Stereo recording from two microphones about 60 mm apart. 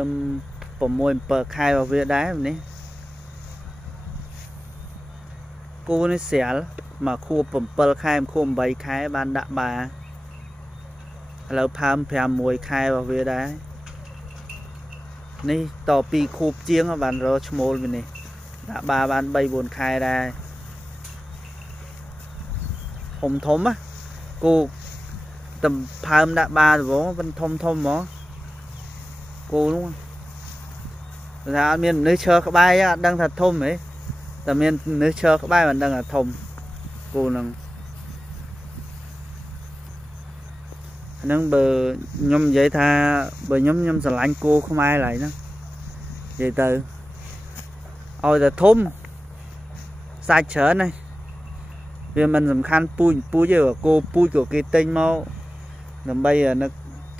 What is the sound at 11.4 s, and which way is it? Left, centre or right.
Speech, centre.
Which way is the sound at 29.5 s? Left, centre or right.
Centre.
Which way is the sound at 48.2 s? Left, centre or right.
Centre.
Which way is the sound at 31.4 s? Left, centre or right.
Centre.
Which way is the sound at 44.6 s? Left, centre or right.
Right.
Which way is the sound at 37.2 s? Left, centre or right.
Centre.